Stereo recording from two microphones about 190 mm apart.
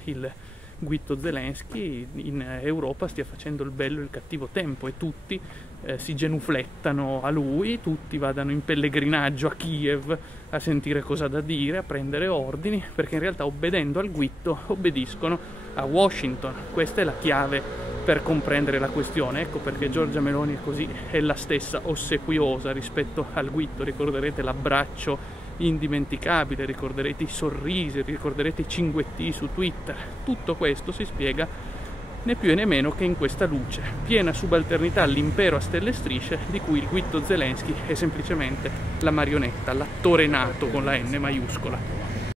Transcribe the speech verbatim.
il Guido Zelensky in Europa stia facendo il bello e il cattivo tempo e tutti eh, si genuflettano a lui, tutti vadano in pellegrinaggio a Kiev a sentire cosa da dire, a prendere ordini, perché in realtà obbedendo al Guido obbediscono a Washington. Questa è la chiave per comprendere la questione. Ecco perché Giorgia Meloni è così, è la stessa ossequiosa rispetto al Guido. Ricorderete l'abbraccio indimenticabile, ricorderete i sorrisi, ricorderete i cinguetti su Twitter. Tutto questo si spiega né più né meno che in questa luce, piena subalternità all'impero a stelle e strisce di cui il Guido Zelensky è semplicemente la marionetta, l'attore nato con la N maiuscola.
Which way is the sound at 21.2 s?
5° left (ahead or behind).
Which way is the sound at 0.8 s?
10° left (ahead or behind).